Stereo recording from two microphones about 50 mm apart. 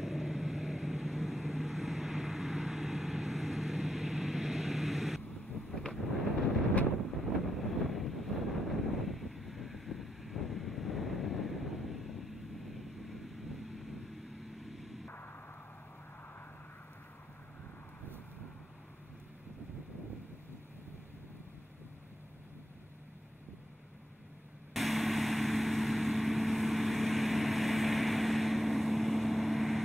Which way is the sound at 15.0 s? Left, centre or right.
Left.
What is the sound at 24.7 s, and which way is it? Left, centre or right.
Vehicle, centre.